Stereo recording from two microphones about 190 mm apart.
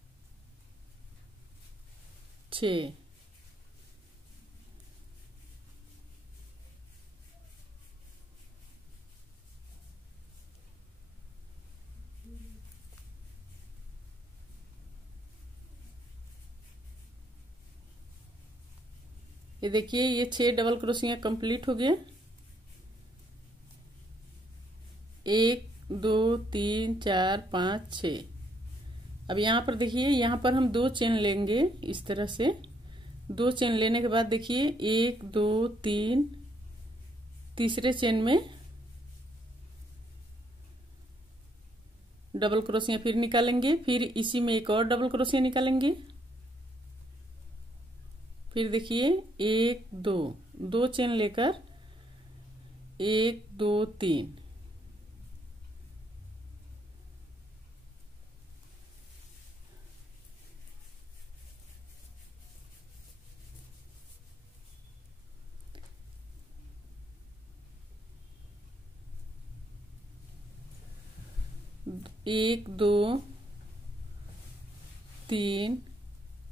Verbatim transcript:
T. ये देखिए ये छह डबल क्रोशियां कंप्लीट हो गए। एक दो तीन चार पाँच छः। अब यहाँ पर देखिए यहाँ पर हम दो चेन लेंगे इस तरह से। दो चेन लेने के बाद देखिए एक दो तीन, तीसरे चेन में डबल क्रोशियां फिर निकालेंगे, फिर इसी में एक और डबल क्रोशियां निकालेंगे। फिर देखिए एक दो, दो चेन लेकर एक दो तीन, एक दो तीन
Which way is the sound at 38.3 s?
25° right (ahead or behind).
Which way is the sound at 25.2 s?
25° right (ahead or behind).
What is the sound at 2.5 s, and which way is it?
Speech, 25° right (ahead or behind).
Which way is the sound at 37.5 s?
25° right (ahead or behind).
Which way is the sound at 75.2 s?
25° right (ahead or behind).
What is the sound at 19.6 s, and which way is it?
Speech, 20° right (ahead or behind).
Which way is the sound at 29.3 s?
25° right (ahead or behind).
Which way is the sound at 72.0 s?
25° right (ahead or behind).